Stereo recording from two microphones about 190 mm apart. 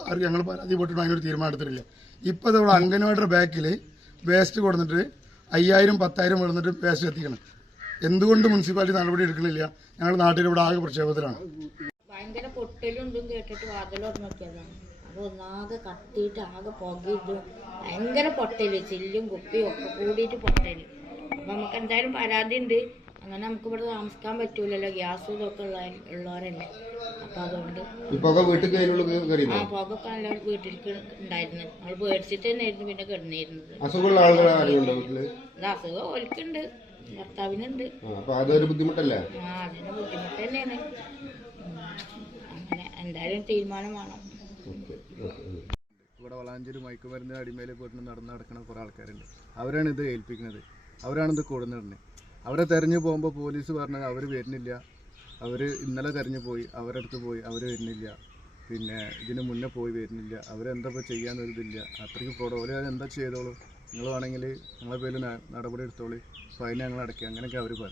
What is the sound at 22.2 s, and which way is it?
A man's voice, 20° right (ahead or behind).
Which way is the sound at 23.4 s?
15° right (ahead or behind).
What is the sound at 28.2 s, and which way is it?
A man's voice, 35° left (ahead or behind).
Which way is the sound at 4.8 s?
5° right (ahead or behind).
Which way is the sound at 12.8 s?
10° right (ahead or behind).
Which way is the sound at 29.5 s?
10° right (ahead or behind).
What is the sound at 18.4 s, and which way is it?
A man's voice, 10° right (ahead or behind).